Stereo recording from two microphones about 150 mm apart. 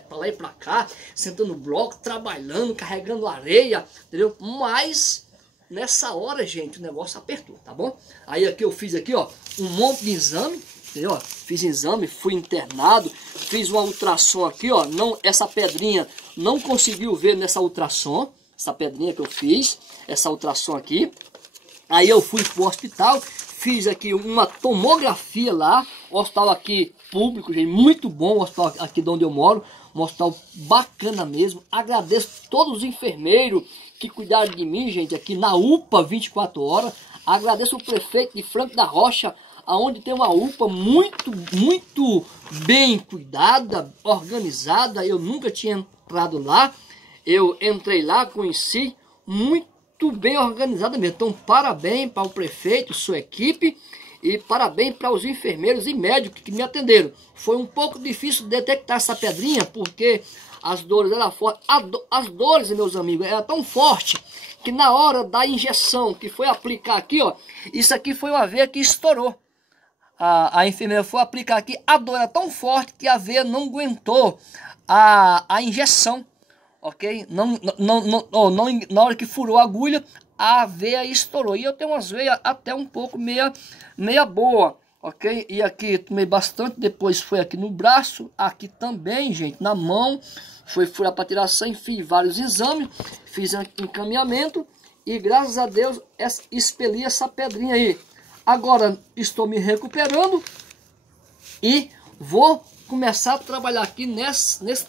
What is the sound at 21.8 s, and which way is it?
Speech, 25° right (ahead or behind).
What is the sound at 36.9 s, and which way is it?
Speech, 30° right (ahead or behind).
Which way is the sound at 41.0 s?
5° right (ahead or behind).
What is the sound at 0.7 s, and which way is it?
Speech, 5° right (ahead or behind).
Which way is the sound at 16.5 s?
5° right (ahead or behind).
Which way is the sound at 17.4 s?
25° right (ahead or behind).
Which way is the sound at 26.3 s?
20° right (ahead or behind).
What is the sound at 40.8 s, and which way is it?
Speech, 35° right (ahead or behind).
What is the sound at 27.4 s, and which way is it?
Speech, 30° right (ahead or behind).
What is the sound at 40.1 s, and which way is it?
Speech, 10° right (ahead or behind).